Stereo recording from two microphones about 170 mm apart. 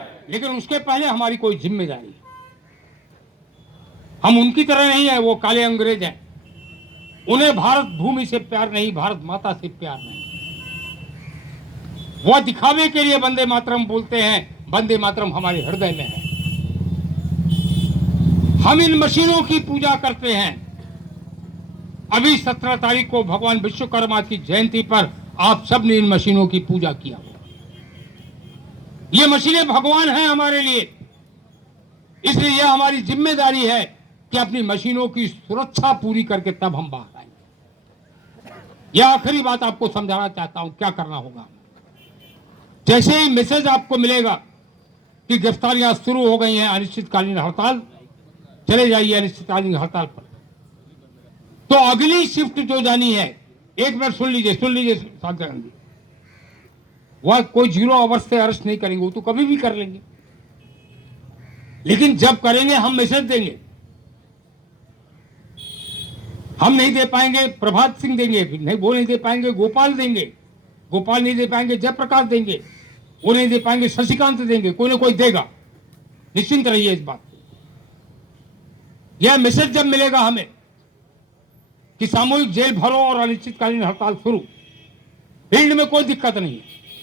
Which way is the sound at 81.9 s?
50° right (ahead or behind).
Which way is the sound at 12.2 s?
40° right (ahead or behind).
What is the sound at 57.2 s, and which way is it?
A man's voice, 45° right (ahead or behind).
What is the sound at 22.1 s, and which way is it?
A man's voice, 45° right (ahead or behind).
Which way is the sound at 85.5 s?
45° right (ahead or behind).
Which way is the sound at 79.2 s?
45° right (ahead or behind).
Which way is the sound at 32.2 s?
40° right (ahead or behind).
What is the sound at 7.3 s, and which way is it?
A man's voice, 35° right (ahead or behind).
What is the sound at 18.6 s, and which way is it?
A man's voice, 45° right (ahead or behind).